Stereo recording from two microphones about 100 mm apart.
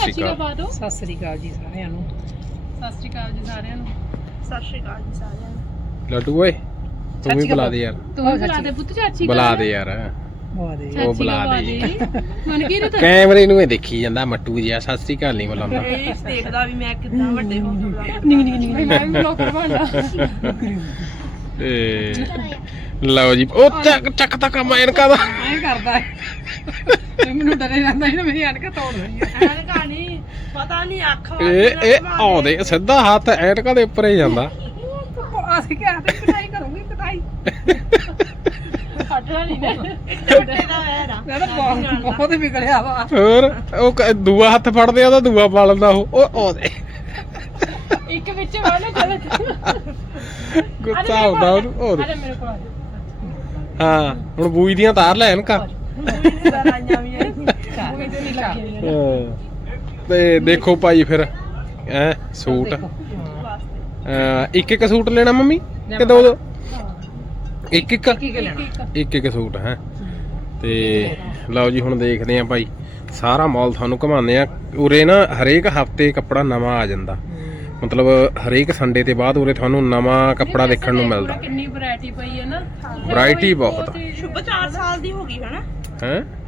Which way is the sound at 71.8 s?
20° left (ahead or behind).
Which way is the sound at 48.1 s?
45° right (ahead or behind).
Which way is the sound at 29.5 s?
30° right (ahead or behind).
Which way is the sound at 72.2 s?
10° right (ahead or behind).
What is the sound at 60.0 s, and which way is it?
Speech, 20° left (ahead or behind).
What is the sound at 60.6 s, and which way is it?
Speech, centre (ahead or behind).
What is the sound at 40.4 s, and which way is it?
Speech, 40° right (ahead or behind).